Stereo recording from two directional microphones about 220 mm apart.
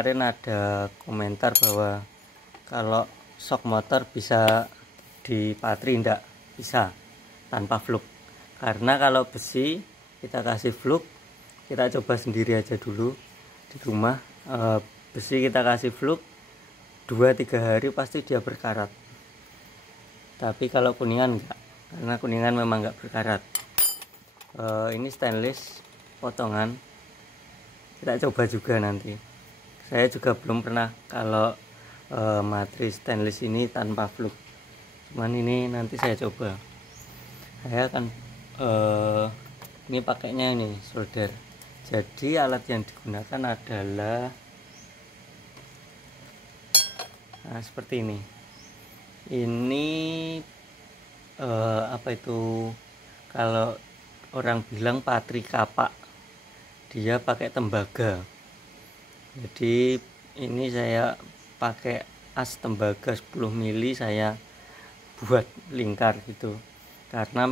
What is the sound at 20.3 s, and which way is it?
Speech, 20° left (ahead or behind).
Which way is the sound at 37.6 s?
15° left (ahead or behind).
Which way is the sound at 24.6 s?
15° left (ahead or behind).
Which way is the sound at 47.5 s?
5° right (ahead or behind).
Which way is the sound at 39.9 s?
25° left (ahead or behind).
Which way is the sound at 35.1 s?
10° left (ahead or behind).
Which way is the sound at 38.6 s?
30° left (ahead or behind).